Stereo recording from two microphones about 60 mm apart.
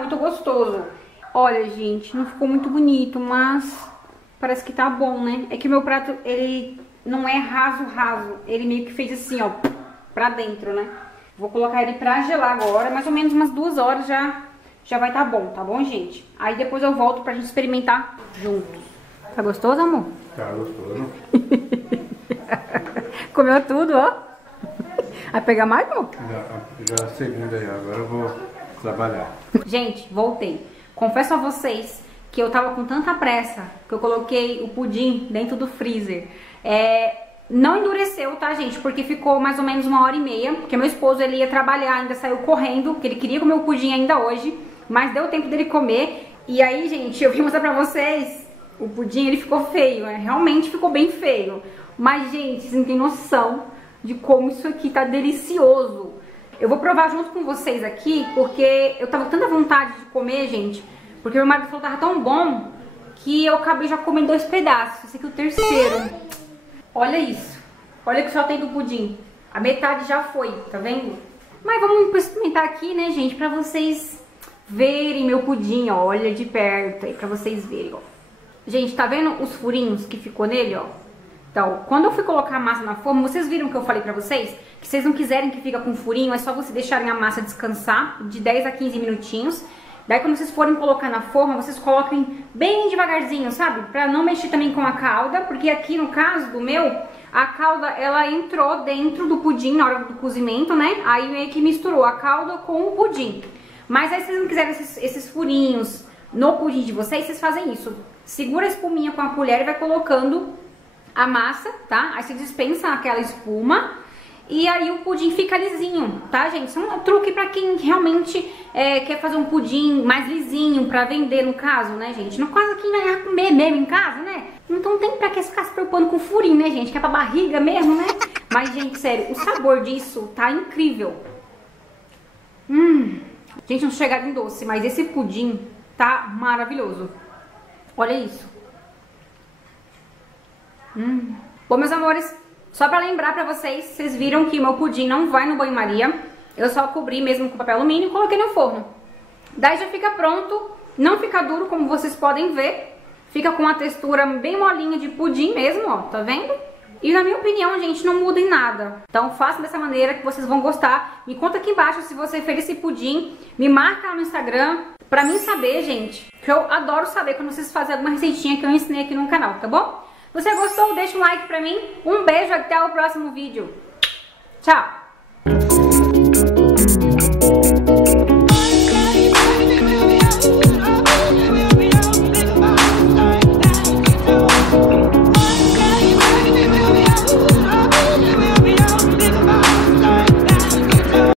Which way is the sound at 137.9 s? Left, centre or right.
Centre.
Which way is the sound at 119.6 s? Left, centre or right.
Centre.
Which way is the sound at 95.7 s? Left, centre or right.
Centre.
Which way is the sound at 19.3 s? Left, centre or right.
Centre.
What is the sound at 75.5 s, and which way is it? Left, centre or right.
Speech, right.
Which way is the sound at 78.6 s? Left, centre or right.
Centre.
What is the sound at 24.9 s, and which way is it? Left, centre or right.
A woman's voice, centre.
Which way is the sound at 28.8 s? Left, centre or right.
Centre.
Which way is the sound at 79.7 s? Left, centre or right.
Centre.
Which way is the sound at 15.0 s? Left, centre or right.
Centre.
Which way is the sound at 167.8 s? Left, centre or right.
Centre.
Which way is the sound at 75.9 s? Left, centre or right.
Centre.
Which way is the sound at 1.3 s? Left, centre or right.
Left.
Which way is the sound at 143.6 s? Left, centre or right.
Centre.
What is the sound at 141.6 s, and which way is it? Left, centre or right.
A woman's voice, centre.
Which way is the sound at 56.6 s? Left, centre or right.
Centre.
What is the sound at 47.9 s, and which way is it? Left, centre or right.
A woman's voice, centre.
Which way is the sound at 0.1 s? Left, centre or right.
Centre.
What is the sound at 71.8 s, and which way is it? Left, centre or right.
A woman's voice, centre.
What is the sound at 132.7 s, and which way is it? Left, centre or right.
A woman's voice, centre.